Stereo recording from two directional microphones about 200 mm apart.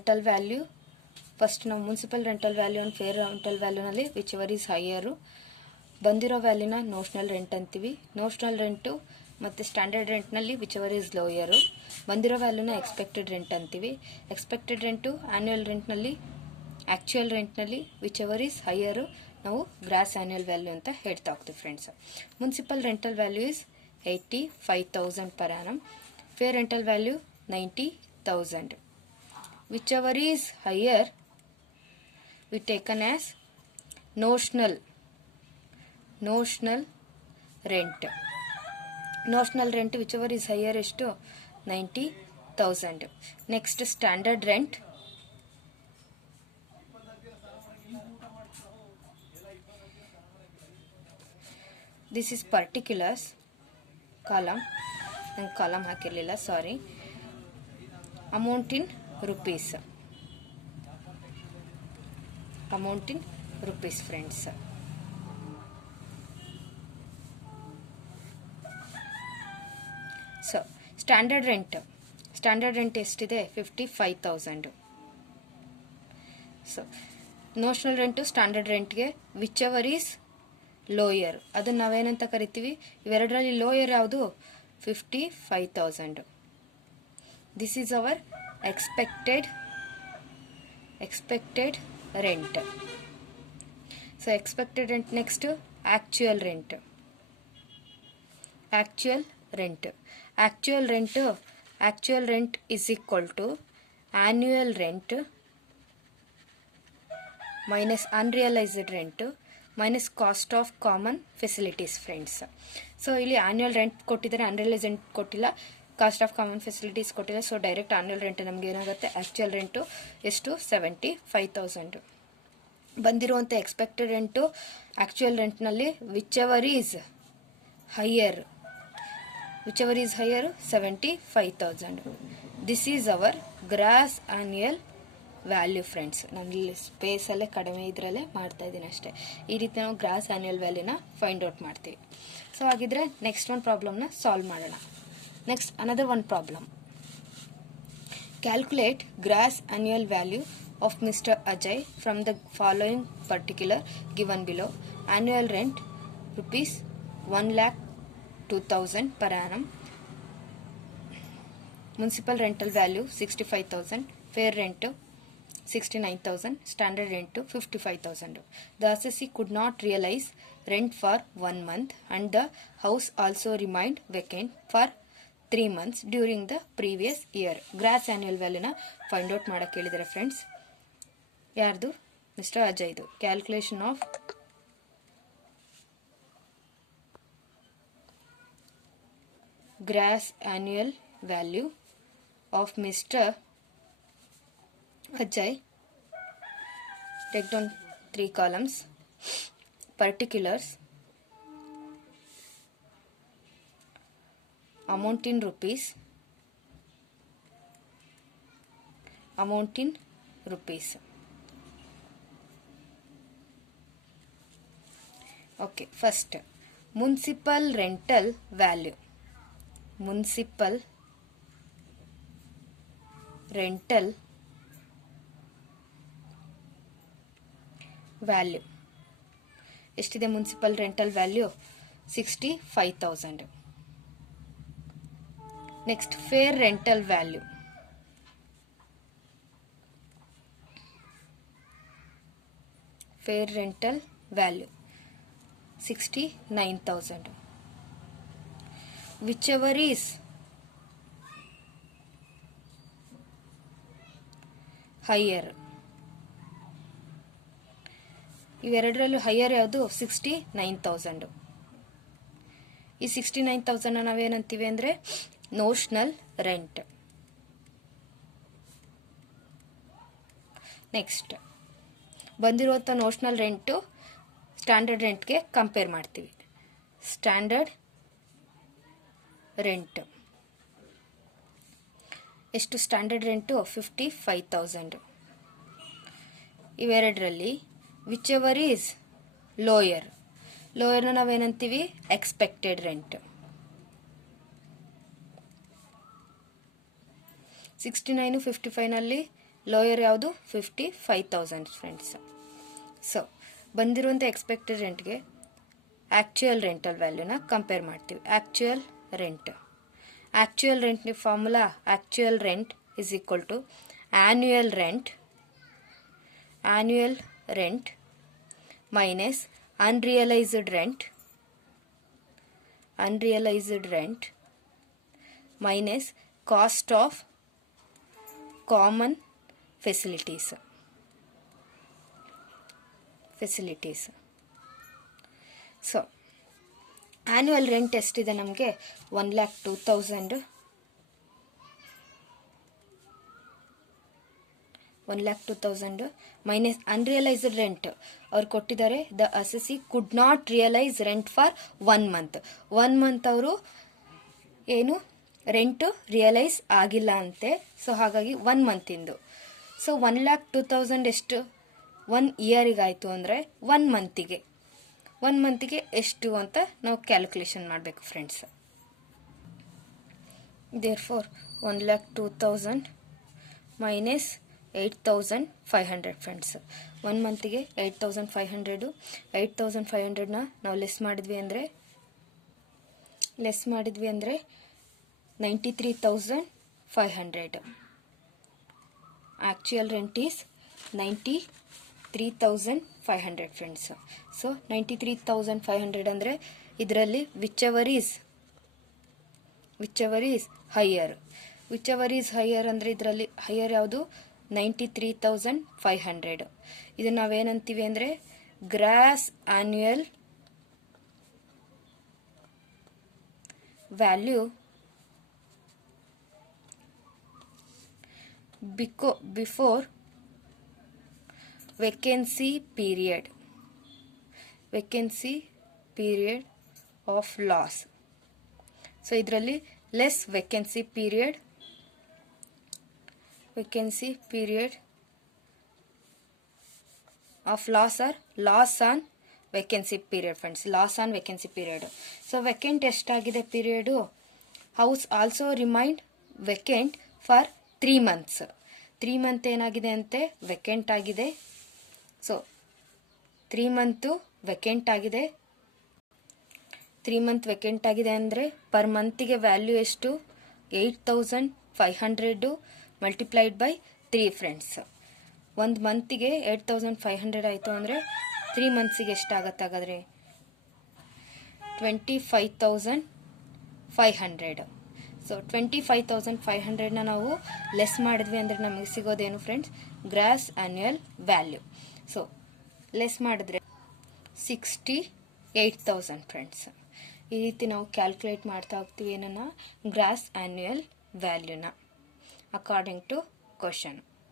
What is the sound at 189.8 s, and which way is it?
A woman's voice, 35° right (ahead or behind).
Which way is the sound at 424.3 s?
45° right (ahead or behind).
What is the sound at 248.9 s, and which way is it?
Speech, 40° right (ahead or behind).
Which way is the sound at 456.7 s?
40° right (ahead or behind).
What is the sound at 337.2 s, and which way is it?
A woman's voice, 40° right (ahead or behind).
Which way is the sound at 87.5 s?
45° right (ahead or behind).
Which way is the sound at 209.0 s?
40° right (ahead or behind).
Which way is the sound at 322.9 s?
40° right (ahead or behind).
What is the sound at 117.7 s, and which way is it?
Speech, 40° right (ahead or behind).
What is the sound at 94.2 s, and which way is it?
A woman's voice, 40° right (ahead or behind).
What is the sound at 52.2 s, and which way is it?
A woman's voice, 40° right (ahead or behind).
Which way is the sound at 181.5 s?
40° right (ahead or behind).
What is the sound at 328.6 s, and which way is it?
Speech, 45° right (ahead or behind).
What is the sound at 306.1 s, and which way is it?
A woman's voice, 40° right (ahead or behind).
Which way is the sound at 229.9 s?
45° right (ahead or behind).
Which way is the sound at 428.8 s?
45° right (ahead or behind).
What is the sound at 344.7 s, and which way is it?
A woman's voice, 40° right (ahead or behind).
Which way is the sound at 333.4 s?
40° right (ahead or behind).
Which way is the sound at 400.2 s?
40° right (ahead or behind).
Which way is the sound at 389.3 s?
35° right (ahead or behind).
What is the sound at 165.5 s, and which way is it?
A woman's voice, 40° right (ahead or behind).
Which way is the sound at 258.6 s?
40° right (ahead or behind).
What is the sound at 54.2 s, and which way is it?
A woman's voice, 40° right (ahead or behind).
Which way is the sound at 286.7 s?
40° right (ahead or behind).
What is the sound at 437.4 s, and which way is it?
A woman's voice, 45° right (ahead or behind).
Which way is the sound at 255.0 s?
40° right (ahead or behind).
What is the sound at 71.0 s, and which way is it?
A woman's voice, 40° right (ahead or behind).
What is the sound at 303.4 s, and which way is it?
A woman's voice, 45° right (ahead or behind).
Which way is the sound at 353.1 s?
40° right (ahead or behind).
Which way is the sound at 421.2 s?
45° right (ahead or behind).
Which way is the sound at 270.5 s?
40° right (ahead or behind).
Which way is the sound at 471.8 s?
40° right (ahead or behind).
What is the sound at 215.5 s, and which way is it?
A woman's voice, 40° right (ahead or behind).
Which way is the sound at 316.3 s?
40° right (ahead or behind).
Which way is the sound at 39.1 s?
40° right (ahead or behind).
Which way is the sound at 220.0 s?
45° right (ahead or behind).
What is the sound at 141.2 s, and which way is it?
A woman's voice, 40° right (ahead or behind).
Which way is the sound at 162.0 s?
40° right (ahead or behind).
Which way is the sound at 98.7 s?
40° right (ahead or behind).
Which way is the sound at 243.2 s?
40° right (ahead or behind).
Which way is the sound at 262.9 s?
40° right (ahead or behind).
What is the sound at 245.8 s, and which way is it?
Speech, 40° right (ahead or behind).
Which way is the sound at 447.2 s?
40° right (ahead or behind).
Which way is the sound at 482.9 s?
40° right (ahead or behind).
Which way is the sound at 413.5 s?
45° right (ahead or behind).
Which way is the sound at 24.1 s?
40° right (ahead or behind).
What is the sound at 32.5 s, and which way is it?
Speech, 40° right (ahead or behind).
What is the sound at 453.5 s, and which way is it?
A woman's voice, 40° right (ahead or behind).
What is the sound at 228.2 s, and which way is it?
A woman's voice, 40° right (ahead or behind).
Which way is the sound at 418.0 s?
40° right (ahead or behind).